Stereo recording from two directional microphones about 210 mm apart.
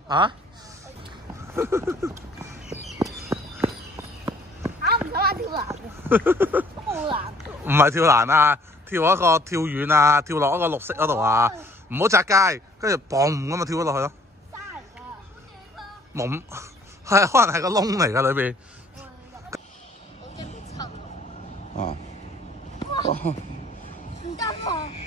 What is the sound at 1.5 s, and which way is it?
A man's voice, 10° right (ahead or behind).